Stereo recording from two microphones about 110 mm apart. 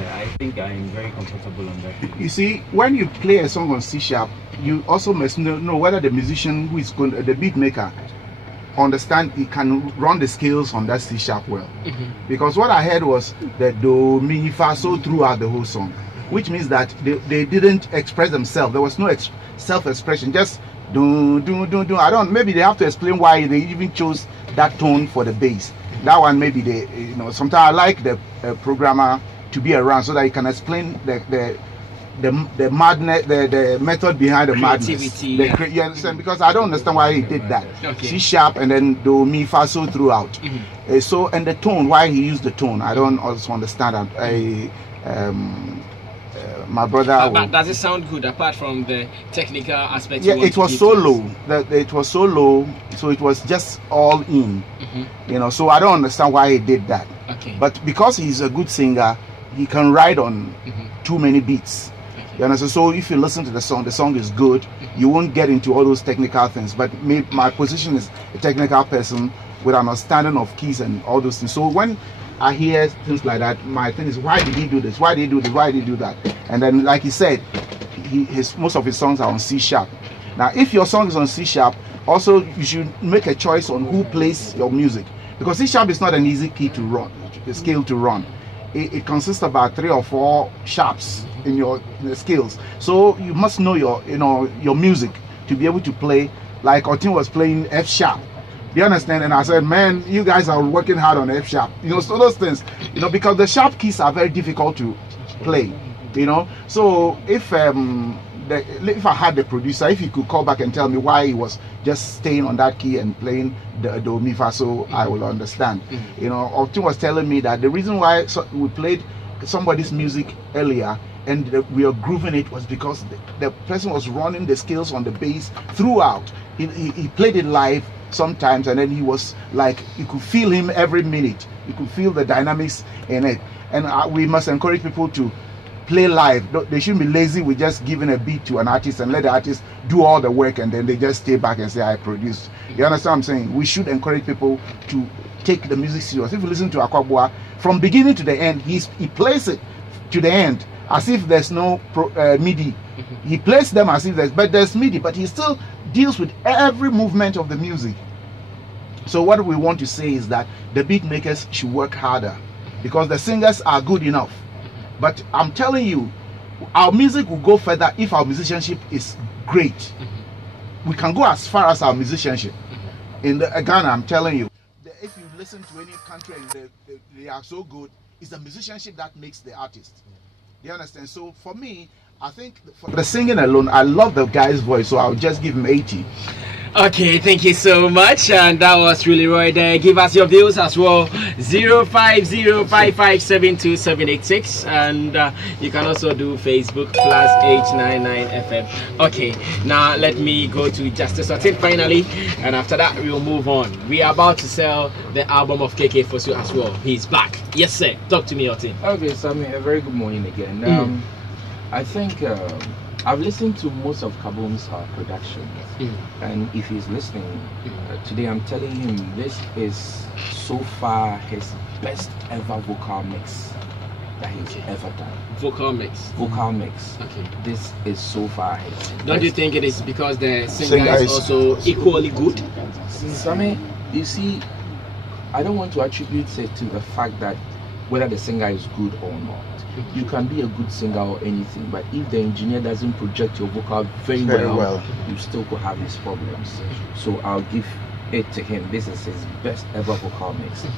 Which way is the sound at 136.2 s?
15° right (ahead or behind).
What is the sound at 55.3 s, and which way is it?
Speech, 25° right (ahead or behind).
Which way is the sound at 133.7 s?
25° right (ahead or behind).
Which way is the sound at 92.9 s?
5° right (ahead or behind).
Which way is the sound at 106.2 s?
10° left (ahead or behind).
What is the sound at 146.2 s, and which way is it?
Speech, 5° right (ahead or behind).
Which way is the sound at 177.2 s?
Centre (ahead or behind).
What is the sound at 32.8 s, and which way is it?
Speech, 5° right (ahead or behind).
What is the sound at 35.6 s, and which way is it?
Speech, 15° right (ahead or behind).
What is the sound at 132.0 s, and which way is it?
A man's voice, 25° right (ahead or behind).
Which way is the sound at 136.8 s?
30° right (ahead or behind).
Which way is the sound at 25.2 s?
Centre (ahead or behind).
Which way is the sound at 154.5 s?
Centre (ahead or behind).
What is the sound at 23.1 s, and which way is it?
Speech, 15° left (ahead or behind).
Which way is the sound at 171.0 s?
5° right (ahead or behind).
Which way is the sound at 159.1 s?
Centre (ahead or behind).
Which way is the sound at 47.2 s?
90° right.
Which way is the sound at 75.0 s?
10° right (ahead or behind).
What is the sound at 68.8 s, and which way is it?
A man's voice, 40° right (ahead or behind).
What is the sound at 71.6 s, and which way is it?
A man's voice, 10° right (ahead or behind).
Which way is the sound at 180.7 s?
5° right (ahead or behind).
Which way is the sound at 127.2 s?
20° right (ahead or behind).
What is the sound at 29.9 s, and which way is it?
Speech, 10° right (ahead or behind).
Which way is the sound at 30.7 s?
5° left (ahead or behind).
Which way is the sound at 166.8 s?
10° right (ahead or behind).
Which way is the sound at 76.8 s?
30° right (ahead or behind).